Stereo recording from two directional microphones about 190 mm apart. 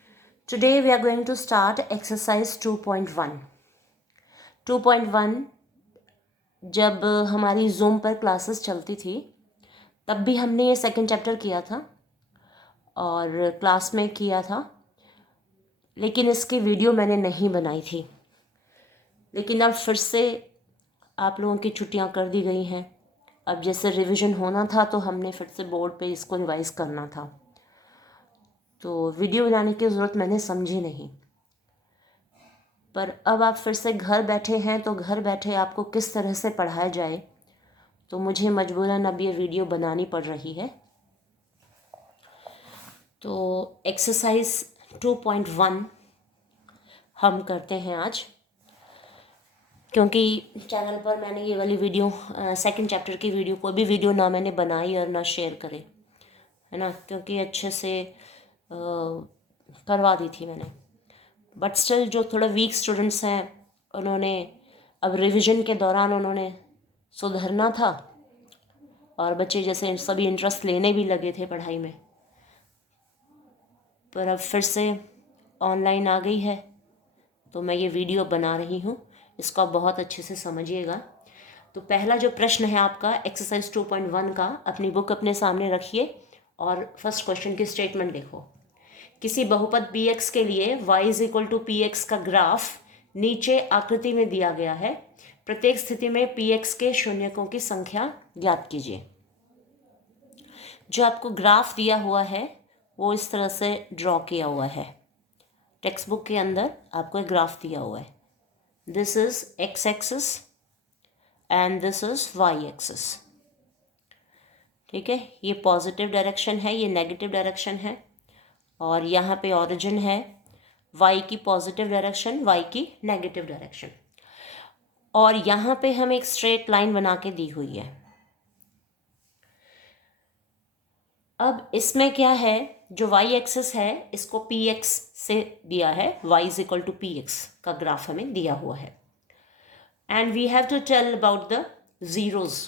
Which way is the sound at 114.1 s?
35° left (ahead or behind).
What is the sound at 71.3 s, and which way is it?
A woman's voice, 35° left (ahead or behind).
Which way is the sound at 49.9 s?
35° left (ahead or behind).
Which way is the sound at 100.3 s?
35° left (ahead or behind).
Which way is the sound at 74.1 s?
40° left (ahead or behind).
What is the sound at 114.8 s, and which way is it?
A woman's voice, 35° left (ahead or behind).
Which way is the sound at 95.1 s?
45° left (ahead or behind).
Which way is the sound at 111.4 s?
35° left (ahead or behind).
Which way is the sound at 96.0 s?
45° left (ahead or behind).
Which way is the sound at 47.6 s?
25° left (ahead or behind).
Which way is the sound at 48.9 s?
30° left (ahead or behind).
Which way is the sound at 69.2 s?
30° left (ahead or behind).